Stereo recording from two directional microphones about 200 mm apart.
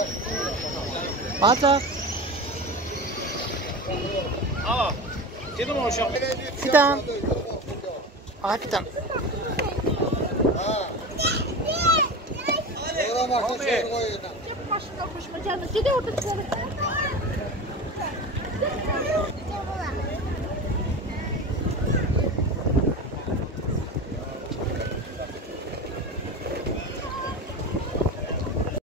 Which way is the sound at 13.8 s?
30° left (ahead or behind).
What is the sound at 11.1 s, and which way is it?
Children playing, 55° right (ahead or behind).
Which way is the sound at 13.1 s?
30° left (ahead or behind).